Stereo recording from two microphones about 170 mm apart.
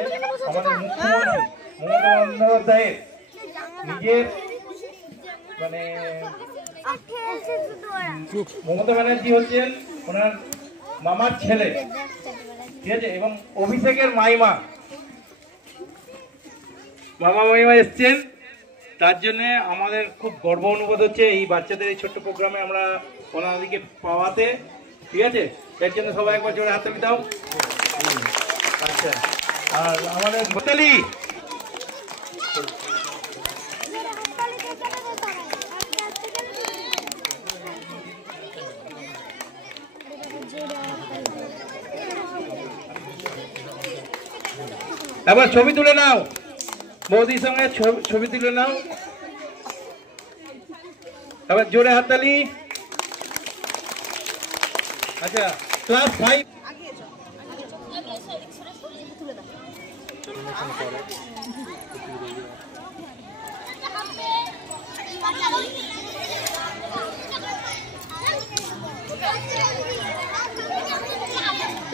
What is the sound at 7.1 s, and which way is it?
Speech, 15° left (ahead or behind).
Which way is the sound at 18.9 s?
75° right (ahead or behind).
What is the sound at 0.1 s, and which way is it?
Chatter, 15° left (ahead or behind).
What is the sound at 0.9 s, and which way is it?
Children playing, 5° right (ahead or behind).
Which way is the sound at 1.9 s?
15° right (ahead or behind).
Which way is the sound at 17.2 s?
55° right (ahead or behind).